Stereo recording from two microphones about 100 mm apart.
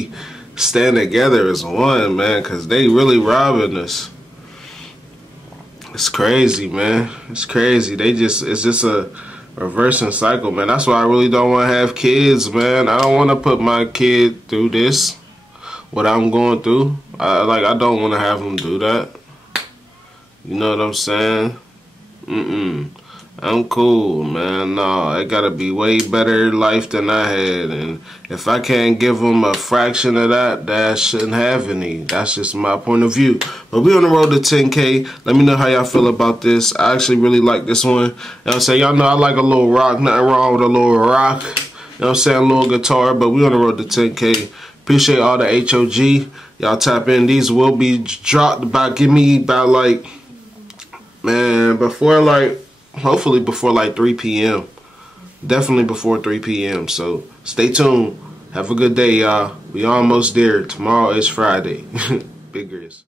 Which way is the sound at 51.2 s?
5° right (ahead or behind).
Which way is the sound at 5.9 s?
Centre (ahead or behind).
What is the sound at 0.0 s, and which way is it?
Speech, 5° right (ahead or behind).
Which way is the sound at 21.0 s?
Centre (ahead or behind).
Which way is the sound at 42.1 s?
5° right (ahead or behind).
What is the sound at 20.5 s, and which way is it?
Speech, centre (ahead or behind).